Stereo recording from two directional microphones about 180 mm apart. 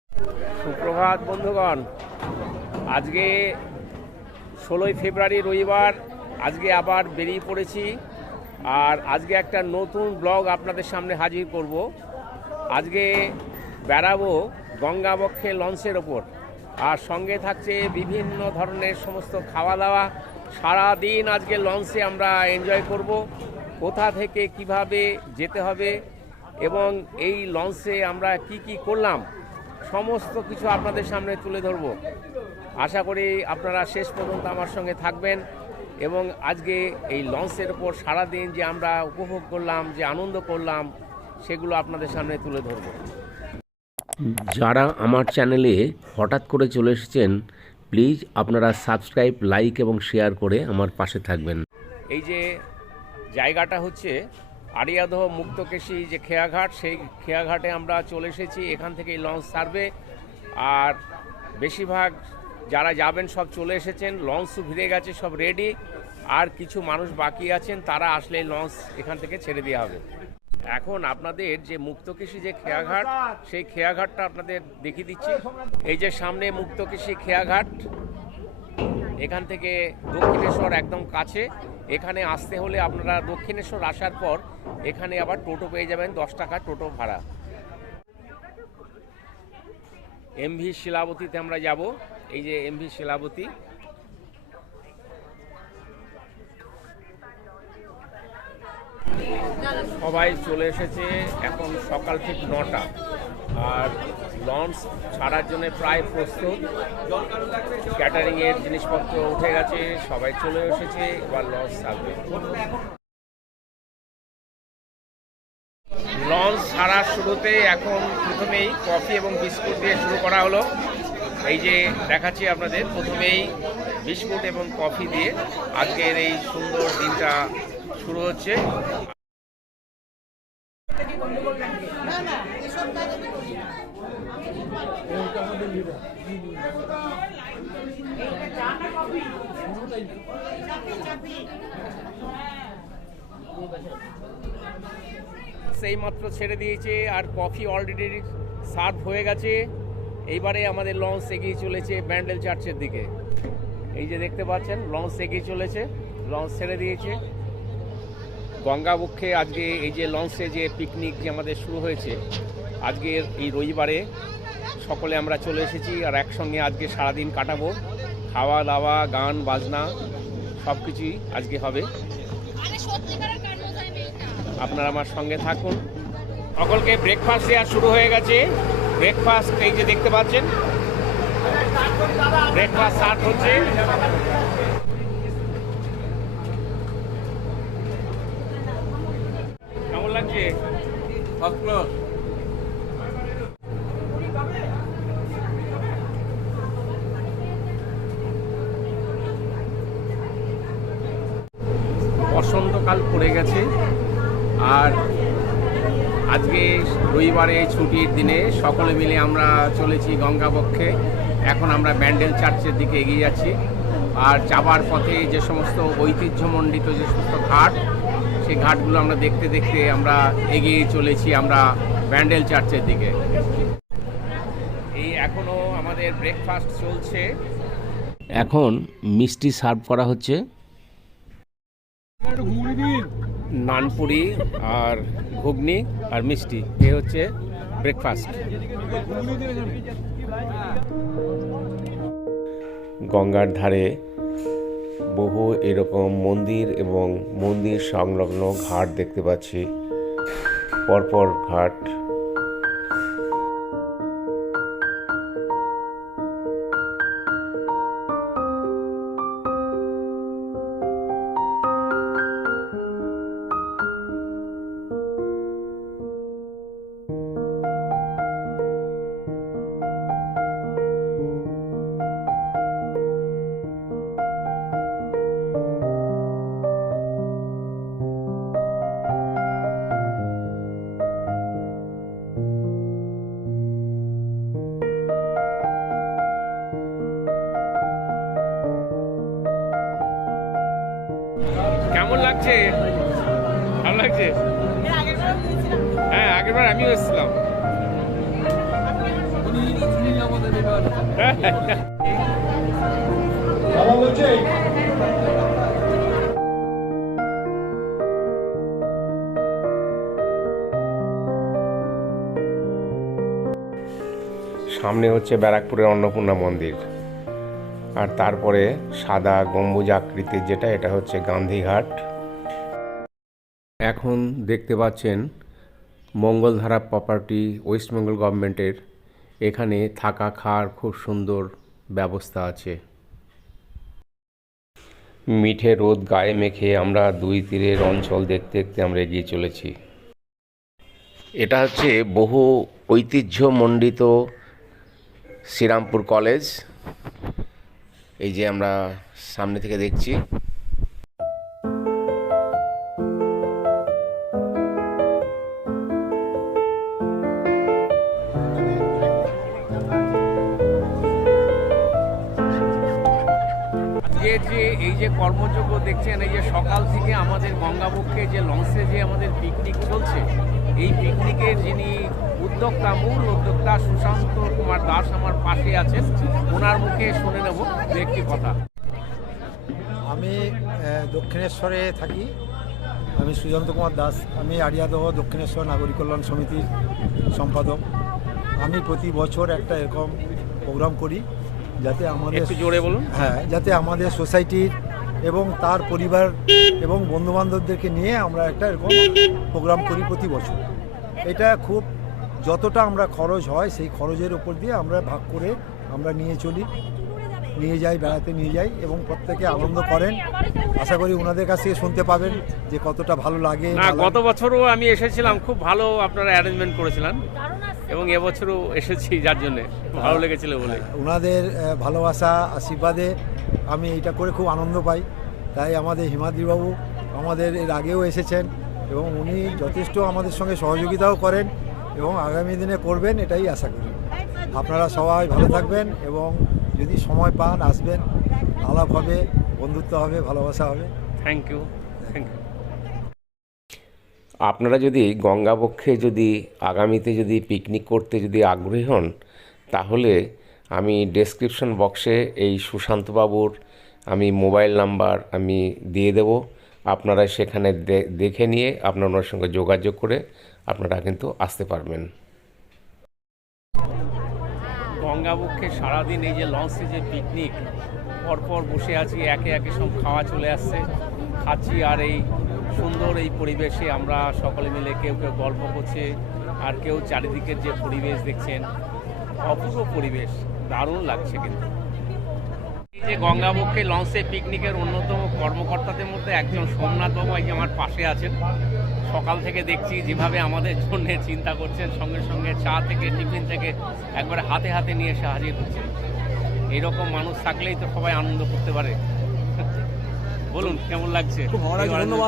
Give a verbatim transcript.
সুপ্রভাত বন্ধুগণ, আজকে ষোলোই ফেব্রুয়ারি রবিবার। আজকে আবার বেরিয়ে পড়েছি, আর আজকে একটা নতুন ব্লগ আপনাদের সামনে হাজির করব। আজকে বেড়াবো গঙ্গাবক্ষে লঞ্চের ওপর, আর সঙ্গে থাকছে বিভিন্ন ধরনের সমস্ত খাওয়া দাওয়া। সারাদিন আজকে লঞ্চে আমরা এনজয় করব। কোথা থেকে কিভাবে যেতে হবে এবং এই লঞ্চে আমরা কি কি করলাম সমস্ত কিছু আপনাদের সামনে তুলে ধরব। আশা করি আপনারা শেষ পর্যন্ত আমার সঙ্গে থাকবেন এবং আজকে এই লঞ্চের ওপর সারাদিন যে আমরা উপভোগ করলাম, যে আনন্দ করলাম, সেগুলো আপনাদের সামনে তুলে ধরব। যারা আমার চ্যানেলে হঠাৎ করে চলে এসেছেন, প্লিজ আপনারা সাবস্ক্রাইব, লাইক এবং শেয়ার করে আমার পাশে থাকবেন। এই যে জায়গাটা হচ্ছে আড়িয়াদহ মুক্তকেশী যে খেয়াঘাট, সেই খেয়াঘাটে আমরা চলে এসেছি। এখান থেকেই লঞ্চ ছাড়বে, আর বেশিরভাগ যারা যাবেন সব চলে এসেছেন। লঞ্চ ভিড়ে গেছে, সব রেডি, আর কিছু মানুষ বাকি আছেন, তারা আসলে লঞ্চ এখান থেকে ছেড়ে দেওয়া হবে। এখন আপনাদের যে মুক্তকেশী যে খেয়াঘাট, সেই খেয়াঘাটটা আপনাদের দেখিয়ে দিচ্ছি। এই যে সামনে মুক্তকেশী খেয়াঘাট, এখান থেকে দক্ষিণেশ্বর একদম কাছে। এখানে আসতে হলে আপনারা দক্ষিণেশ্বর আসার পর এখানে আবার টোটো পেয়ে যাবেন, দশ টাকা টোটো ভাড়া। এমভি শিলাবতীতে আমরা যাব। এই যে এমভি শিলাবতী, সবাই চলে এসেছে। এখন সকাল ঠিক নটা, আর লঞ্চ ছাড়ার জন্য প্রায় প্রস্তুত। ক্যাটারিংয়ের জিনিসপত্র উঠে গেছে, সবাই চলে এসেছে, এবার লঞ্চ ছাড়বে। লঞ্চ ছাড়ার শুরুতে এখন প্রথমেই কফি এবং বিস্কুট দিয়ে শুরু করা হলো। এই যে দেখাচ্ছি আপনাদের, প্রথমেই বিস্কুট এবং কফি দিয়ে আজকের এই সুন্দর দিনটা শুরু হচ্ছে। সেই মাত্র ছেড়ে দিয়েছে, আর কফি অলরেডি সার্ভ হয়ে গেছে। এইবারে আমাদের লঞ্চ এগিয়ে চলেছে ব্যান্ডেল চার্চের দিকে। এই যে দেখতে পাচ্ছেন, লঞ্চ এগিয়ে চলেছে, লঞ্চ ছেড়ে দিয়েছে গঙ্গাবক্ষে। আজকে এই যে লঞ্চে যে পিকনিক যে আমাদের শুরু হয়েছে, আজকের এই রবিবারে সকলে আমরা চলে এসেছি, আর একসঙ্গে আজকে সারাদিন কাটাবো। খাওয়া দাওয়া, গান বাজনা সব কিছুই আজকে হবে। আপনারা আমার সঙ্গে থাকুন। সকলকে ব্রেকফাস্ট দেওয়া শুরু হয়ে গেছে। ব্রেকফাস্ট এই যে দেখতে পাচ্ছেন, ব্রেকফাস্ট সার্ভ হচ্ছে। কেমন লাগছে? First class. বসন্তকাল পড়ে গেছে, আর আজকে রবিবারে ছুটির দিনে সকলে মিলে আমরা চলেছি গঙ্গাবক্ষে। এখন আমরা ব্যান্ডেল চার্চের দিকে এগিয়ে যাচ্ছি, আর যাবার পথে যে সমস্ত ঐতিহ্যমণ্ডিত যে সমস্ত ঘাট, সেই ঘাটগুলো আমরা দেখতে দেখতে আমরা এগিয়ে চলেছি আমরা ব্যান্ডেল চার্চের দিকে। এই এখনও আমাদের ব্রেকফাস্ট চলছে। এখন মিষ্টি সার্ভ করা হচ্ছে, নানপুরি আর ঘুগনি আর মিষ্টি। এ হচ্ছে ব্রেকফাস্ট। গঙ্গার ধারে বহু এরকম মন্দির এবং মন্দির সংলগ্ন ঘাট দেখতে পাচ্ছি, পরপর ঘাট। কেমন লাগছে? ভালো লাগছে? হ্যাঁ, আগের বার আমিও এসেছিলাম। সামনে হচ্ছে ব্যারাকপুরের অন্নপূর্ণা মন্দির, আর তারপরে সাদা গম্বুজ আকৃতির যেটা, এটা হচ্ছে গান্ধীঘাট। এখন দেখতে পাচ্ছেন মঙ্গলধারা প্রপার্টি, ওয়েস্ট বেঙ্গল গভর্নমেন্টের। এখানে থাকা খাওয়ার খুব সুন্দর ব্যবস্থা আছে। মিঠে রোদ গায়ে মেখে আমরা দুই তীরের অঞ্চল দেখতে দেখতে আমরা এগিয়ে চলেছি। এটা হচ্ছে বহু ঐতিহ্যমণ্ডিত শ্রীরামপুর কলেজ। এই যে আমরা সামনে থেকে দেখছি। যে এই যে কর্মযোগ্য দেখছেন, এই যে সকাল থেকে আমাদের গঙ্গাবক্ষে যে লঞ্চে যে আমাদের পিকনিক চলছে, এই পিকনিকের যিনি উদ্যোক্তা, মূল উদ্যোক্তা সুশান্ত কুমার দাস আমার পাশে আছেন। ওনার মুখে শুনে নেব দু একটি কথা। আমি দক্ষিণেশ্বরে থাকি। আমি সুশান্ত কুমার দাস। আমি আড়িয়াদহ দক্ষিণেশ্বর নাগরিক কল্যাণ সমিতির সম্পাদক। আমি প্রতি বছর একটা এরকম প্রোগ্রাম করি যাতে আমাদের জোরে বলুন হ্যাঁ যাতে আমাদের সোসাইটির এবং তার পরিবার এবং বন্ধুবান্ধবদেরকে নিয়ে আমরা একটা এরকম প্রোগ্রাম করি প্রতি বছর। এটা খুব যতটা আমরা খরচ হয় সেই খরচের উপর দিয়ে আমরা ভাগ করে আমরা নিয়ে চলি, নিয়ে যাই, বেড়াতে নিয়ে যাই এবং প্রত্যেকে আনন্দ করেন। আশা করি ওনাদের কাছ থেকে শুনতে পাবেন যে কতটা ভালো লাগে। না, গত বছরও আমি এসেছিলাম, খুব ভালো আপনারা অ্যারেঞ্জমেন্ট করেছিলেন এবং এবছরও এসেছি, যার জন্যে ভালো লেগেছিল বলে। ওনাদের ভালোবাসা আশীর্বাদে আমি এইটা করে খুব আনন্দ পাই। তাই আমাদের হিমাদ্রিবাবু আমাদের এর আগেও এসেছেন এবং উনি যথেষ্ট আমাদের সঙ্গে সহযোগিতাও করেন এবং আগামী দিনে করবেন, এটাই আশা করি। আপনারা সবাই ভালো থাকবেন এবং যদি সময় পান আসবেন, আলাপ হবে, বন্ধুত্ব হবে, ভালোবাসা হবে। থ্যাংক ইউ থ্যাংক ইউ আপনারা যদি গঙ্গাবক্ষে যদি আগামীতে যদি পিকনিক করতে যদি আগ্রহী হন, তাহলে আমি ডেসক্রিপশন বক্সে এই সুশান্তবাবুর আমি মোবাইল নাম্বার আমি দিয়ে দেব। আপনারা সেখানে দেখে নিয়ে আপনার ওনার সঙ্গে যোগাযোগ করে আপনারা কিন্তু আসতে পারবেন। গঙ্গাবক্ষে সারাদিন এই যে লঞ্চে যে পিকনিক, পরপর বসে আছি, একে একে সব খাওয়া চলে আসছে, খাচ্ছি, আর এই সুন্দর এই পরিবেশে আমরা সকলে মিলে কেউ কেউ গল্প করছে, আর কেউ চারিদিকের যে পরিবেশ দেখছেন, অপূর্ব পরিবেশ, দারুণ লাগছে। কিন্তু এই যে গঙ্গাবক্ষে লঞ্চে পিকনিকের অন্যতম কর্মকর্তাদের মধ্যে একজন সোমনাথ বাবু এই যে আমার পাশে আছেন। সকাল থেকে দেখছি যেভাবে আমাদের জন্য চিন্তা করছেন, সঙ্গে সঙ্গে চা থেকে টিফিন থেকে একবারে হাতে হাতে নিয়ে এসে হাজির হচ্ছেন। এইরকম মানুষ থাকলেই তো সবাই আনন্দ করতে পারে। বলুন কেমন লাগছে? ধন্যবাদ।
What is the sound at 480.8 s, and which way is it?
Speech, 15° left (ahead or behind).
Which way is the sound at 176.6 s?
15° left (ahead or behind).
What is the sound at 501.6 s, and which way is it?
Speech, 20° left (ahead or behind).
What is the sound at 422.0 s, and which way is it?
Speech, centre (ahead or behind).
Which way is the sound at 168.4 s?
10° left (ahead or behind).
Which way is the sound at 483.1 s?
Centre (ahead or behind).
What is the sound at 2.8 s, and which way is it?
A man's voice, 15° left (ahead or behind).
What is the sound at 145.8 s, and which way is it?
Speech, 20° left (ahead or behind).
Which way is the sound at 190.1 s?
10° left (ahead or behind).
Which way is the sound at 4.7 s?
15° left (ahead or behind).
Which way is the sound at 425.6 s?
Centre (ahead or behind).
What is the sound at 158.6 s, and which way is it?
Speech, 10° left (ahead or behind).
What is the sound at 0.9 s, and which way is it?
A man's voice, 10° left (ahead or behind).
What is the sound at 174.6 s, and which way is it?
Speech, 5° left (ahead or behind).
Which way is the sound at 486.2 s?
5° right (ahead or behind).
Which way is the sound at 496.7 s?
5° right (ahead or behind).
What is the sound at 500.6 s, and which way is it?
Speech, 5° right (ahead or behind).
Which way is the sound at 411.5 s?
5° left (ahead or behind).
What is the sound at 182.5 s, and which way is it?
Speech, 15° left (ahead or behind).